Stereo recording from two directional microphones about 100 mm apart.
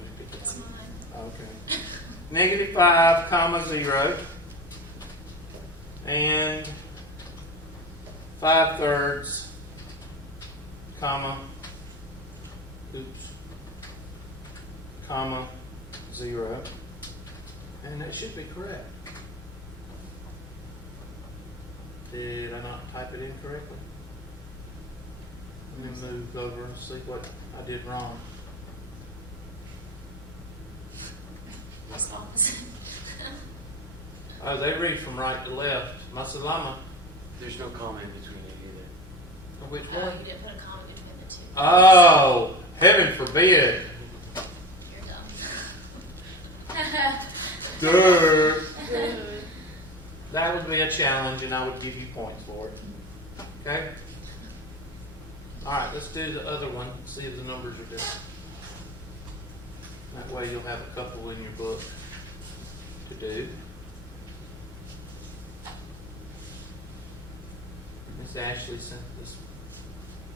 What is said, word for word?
It's mine. Okay. Negative five, comma zero. And five thirds, comma, oops, comma, zero. And that should be correct. Did I not type it in correctly? Let me move over and see what I did wrong. It's opposite. Oh, they read from right to left. Masalama. There's no comma in between it either. Which one? Oh, you didn't put a comma between the two. Oh, heaven forbid. You're dumb. Duh. That would be a challenge, and I would give you points for it. Okay? All right, let's do the other one. See if the numbers are different. That way you'll have a couple in your book to do. Miss Ashley sent this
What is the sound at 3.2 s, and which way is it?
Speech, 45° left (ahead or behind).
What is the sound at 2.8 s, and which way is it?
Speech, 35° left (ahead or behind).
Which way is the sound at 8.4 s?
30° left (ahead or behind).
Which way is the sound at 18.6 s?
35° left (ahead or behind).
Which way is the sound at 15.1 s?
35° left (ahead or behind).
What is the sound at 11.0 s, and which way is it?
Speech, 30° left (ahead or behind).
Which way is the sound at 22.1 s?
35° left (ahead or behind).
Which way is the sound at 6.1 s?
20° left (ahead or behind).